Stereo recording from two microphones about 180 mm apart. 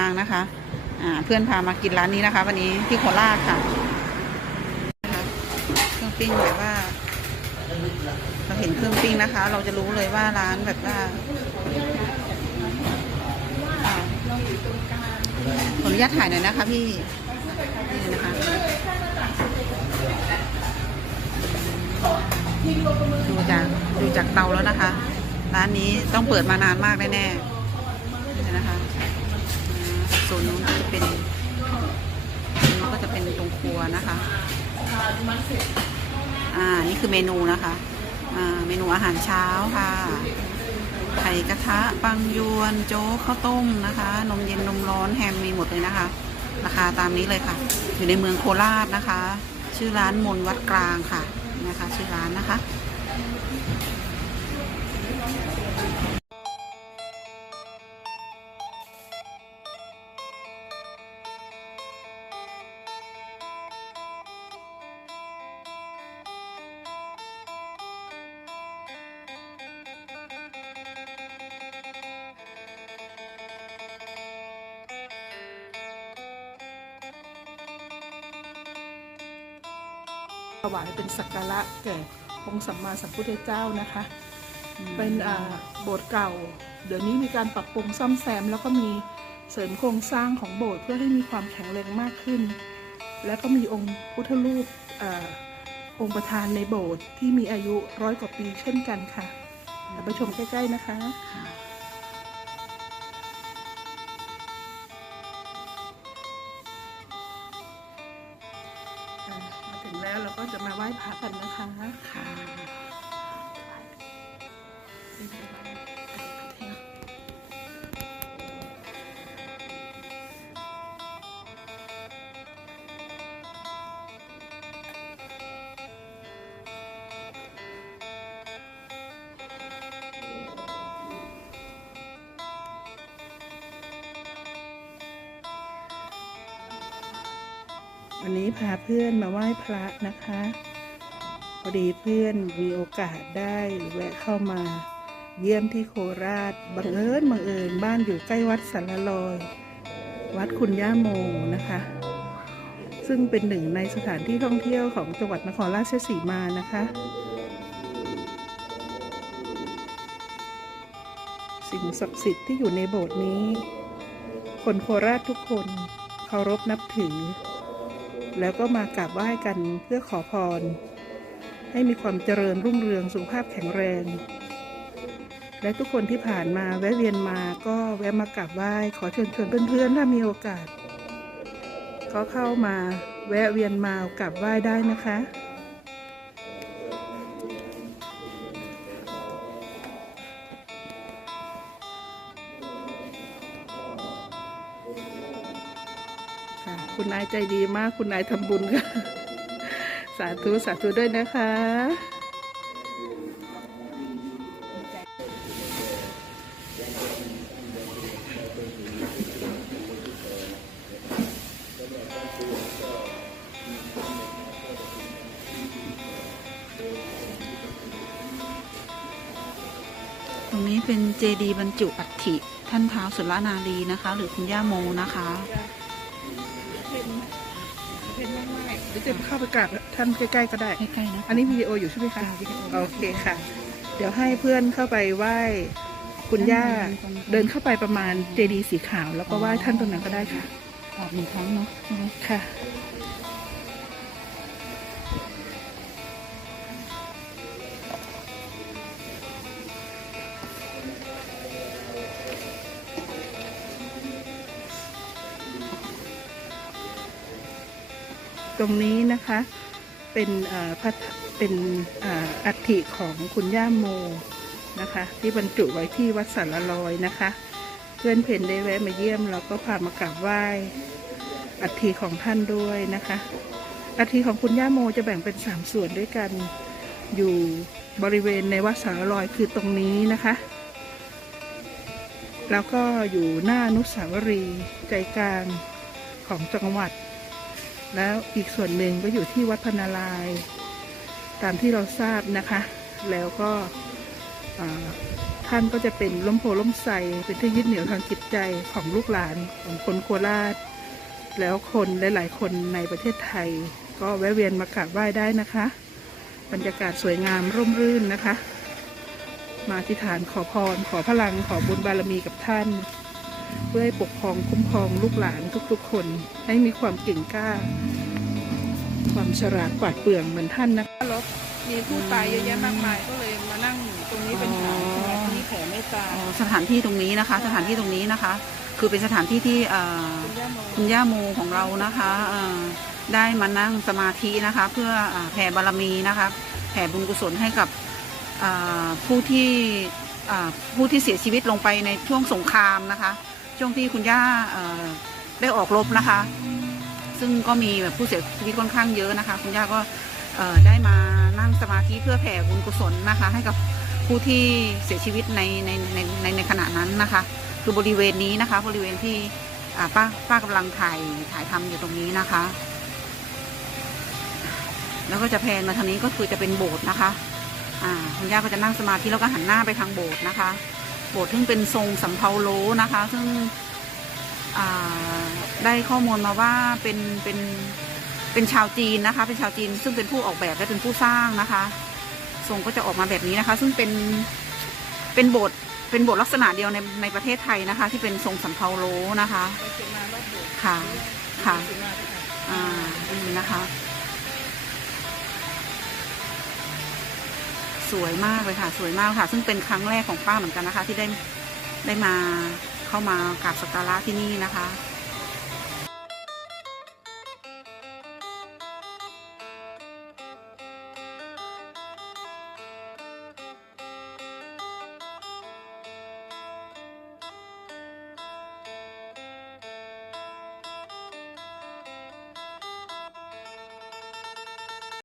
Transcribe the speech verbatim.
นะคะอ่าเพื่อนพามากินร้านนี้นะคะวันนี้ที่โคราชค่ะนะคะเครื่องปิ้งแบบว่าเราเห็นเครื่องปิ้งนะคะเราจะรู้เลยว่าร้านแบบว่าขออนุญาตถ่ายหน่อยนะคะพี่นี่นะคะดูจากดูจากเตาแล้วนะคะร้านนี้ต้องเปิดมานานมากแน่ๆนี่นะคะโซนนู้นก็จะเป็นโซนนู้นก็จะเป็นตรงครัวนะคะอ่านี่คือเมนูนะคะอ่าเมนูอาหารเช้าค่ะไข่กระทะปังยวนโจ๊กข้าวต้มนะคะนมเย็นนมร้อนแฮมมีหมดเลยนะคะราคาตามนี้เลยค่ะอยู่ในเมืองโคราชนะคะชื่อร้านมนวัดกลางค่ะนะคะชื่อร้านนะคะถวายเป็นสักการะแก่องค์สัมมาสัมพุทธเจ้านะคะเป็นโบสถ์เก่าเดี๋ยวนี้มีการปรับปรุงซ่อมแซมแล้วก็มีเสริมโครงสร้างของโบสถ์เพื่อให้มีความแข็งแรงมากขึ้นแล้วก็มีองค์พุทธรูปองค์ประธานในโบสถ์ที่มีอายุร้อยกว่าปีเช่นกันค่ะไปชมใกล้ๆนะคะแล้วเราก็จะมาไหว้พระกันนะคะค่ะวันนี้พาเพื่อนมาไหว้พระนะคะพอดีเพื่อนมีโอกาสได้แวะเข้ามาเยี่ยมที่โคราชบังเอิญบังเอิญบ้านอยู่ใกล้วัดสารลอยวัดคุณย่าโมนะคะซึ่งเป็นหนึ่งในสถานที่ท่องเที่ยวของจังหวัดนครราชสีมานะคะสิ่งศักดิ์สิทธิ์ที่อยู่ในโบสถ์นี้คนโคราชทุกคนเคารพนับถือแล้วก็มากราบไหว้กันเพื่อขอพรให้มีความเจริญรุ่งเรืองสุขภาพแข็งแรงและทุกคนที่ผ่านมาแวะเวียนมาก็แวะมากราบไหว้ขอเชิญชวนเพื่อนๆถ้ามีโอกาสก็เข้ามาแวะเวียนมากราบไหว้ได้นะคะคุณนายใจดีมากคุณนายทำบุญค่ะสาธุสาธุด้วยนะคะ ตรงนี้เป็นเจดีย์บรรจุอัฐิท่านท้าวสุรนารีนะคะหรือคุณย่าโมนะคะเดี๋ยวจะเข้าไปกราบท่านใกล้ๆก็ได้ใกล้ๆนะอันนี้วิดีโออยู่ใช่ไหมคะโอเคค่ะเดี๋ยวให้เพื่อนเข้าไปไหว้คุณย่าเดินเข้าไปประมาณเจดีย์สีขาวแล้วก็ไหว้ท่านตรงนั้นก็ได้ค่ะกราบหนึ่งครั้งเนาะใช่ไหมค่ะตรงนี้นะคะเป็นพระเป็นอัฐิของคุณย่าโมนะคะที่บรรจุไว้ที่วัดสารลอยนะคะเพื่อนเพนได้แวะมาเยี่ยมแล้วก็พามากราบไหว้อัฐิของท่านด้วยนะคะอัฐิของคุณย่าโมจะแบ่งเป็นสามส่วนด้วยกันอยู่บริเวณในวัดสารลอยคือตรงนี้นะคะแล้วก็อยู่หน้าอนุสาวรีย์ใจกลางของจังหวัดแล้วอีกส่วนหนึ่งก็อยู่ที่วัดพนารายณ์ตามที่เราทราบนะคะแล้วก็ท่านก็จะเป็นล้มโพล้มไทรเป็นที่ยึดเหนี่ยวทางจิตใจของลูกหลานของคนโคราชแล้วคนหลายๆคนในประเทศไทยก็แวะเวียนมากราบไหว้ได้นะคะบรรยากาศสวยงามร่มรื่นนะคะมาอธิษฐานขอพรขอพลังขอบุญบารมีกับท่านเพื่อให้ปกครองคุ้มครองลูกหลานทุกๆคนให้มีความเก่งกล้าความฉลาดกวาดเปลืองเหมือนท่านนะคะลบมีผู้ตายเยอะแยะมากมายก็เลยมานั่งตรงนี้เป็นสถานที่แผ่เมตตาสถานที่ตรงนี้นะคะสถานที่ตรงนี้นะคะคือเป็นสถานที่ที่คุณย่าโมของเรานะคะได้มานั่งสมาธินะคะเพื่อแผ่บารมีนะคะแผ่บุญกุศลให้กับผู้ที่ผู้ที่เสียชีวิตลงไปในช่วงสงครามนะคะช่วงที่คุณย่าได้ออกรบนะคะซึ่งก็มีแบบผู้เสียชีวิตค่อนข้างเยอะนะคะคุณย่าก็ได้มานั่งสมาธิเพื่อแผ่บุญกุศลนะคะให้กับผู้ที่เสียชีวิตในในในในในขณะนั้นนะคะคือบริเวณนี้นะคะบริเวณที่ป้าป้ากำลังถ่ายถ่ายทำอยู่ตรงนี้นะคะแล้วก็จะแผ่มาทางนี้ก็คือจะเป็นโบสถ์นะคะคุณย่าก็จะนั่งสมาธิแล้วก็หันหน้าไปทางโบสถ์นะคะโบสถ์ซึ่งเป็นทรงสำเภาโลนะคะซึ่งได้ข้อมูลมาว่าเป็นเป็นเป็นชาวจีนนะคะเป็นชาวจีนซึ่งเป็นผู้ออกแบบและเป็นผู้สร้างนะคะทรงก็จะออกมาแบบนี้นะคะซึ่งเป็นเป็นโบสถ์เป็นโบสถ์ลักษณะเดียวในในประเทศไทยนะคะที่เป็นทรงสำเภาโลนะคะค่ะค่ะอ่านี่นะคะสวยมากเลยค่ะสวยมากค่ะซึ่งเป็นครั้งแรกของป้าเหมือนกันนะคะที่ได้ได้มาเข้ามากราบสักการะที่นี่นะคะ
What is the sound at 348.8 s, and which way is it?
Speech, centre (ahead or behind).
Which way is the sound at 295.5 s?
Centre (ahead or behind).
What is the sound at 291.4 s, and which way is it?
Speech, centre (ahead or behind).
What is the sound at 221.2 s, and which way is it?
Speech, centre (ahead or behind).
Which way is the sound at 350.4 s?
5° right (ahead or behind).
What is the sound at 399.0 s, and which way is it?
Speech, 5° right (ahead or behind).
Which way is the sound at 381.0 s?
5° right (ahead or behind).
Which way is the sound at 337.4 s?
Centre (ahead or behind).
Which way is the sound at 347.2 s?
Centre (ahead or behind).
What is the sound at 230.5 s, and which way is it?
Speech, 5° left (ahead or behind).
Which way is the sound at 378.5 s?
Centre (ahead or behind).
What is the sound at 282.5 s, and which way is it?
Speech, centre (ahead or behind).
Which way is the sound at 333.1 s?
5° right (ahead or behind).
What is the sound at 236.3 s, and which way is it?
Speech, centre (ahead or behind).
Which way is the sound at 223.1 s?
Centre (ahead or behind).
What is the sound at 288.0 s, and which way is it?
Speech, centre (ahead or behind).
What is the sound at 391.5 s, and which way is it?
Speech, centre (ahead or behind).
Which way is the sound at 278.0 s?
Centre (ahead or behind).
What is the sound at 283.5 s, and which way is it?
Speech, centre (ahead or behind).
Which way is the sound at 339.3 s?
Centre (ahead or behind).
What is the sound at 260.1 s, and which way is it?
Speech, centre (ahead or behind).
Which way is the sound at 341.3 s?
Centre (ahead or behind).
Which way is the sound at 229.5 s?
20° left (ahead or behind).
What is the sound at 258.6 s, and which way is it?
Speech, centre (ahead or behind).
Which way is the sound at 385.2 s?
5° right (ahead or behind).